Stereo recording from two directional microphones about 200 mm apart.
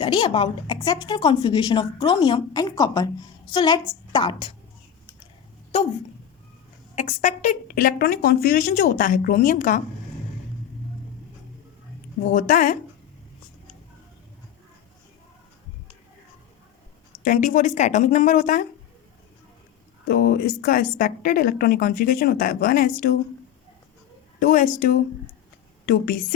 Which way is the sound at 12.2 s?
45° left (ahead or behind).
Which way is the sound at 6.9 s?
35° left (ahead or behind).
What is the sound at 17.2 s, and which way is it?
A woman's voice, 40° left (ahead or behind).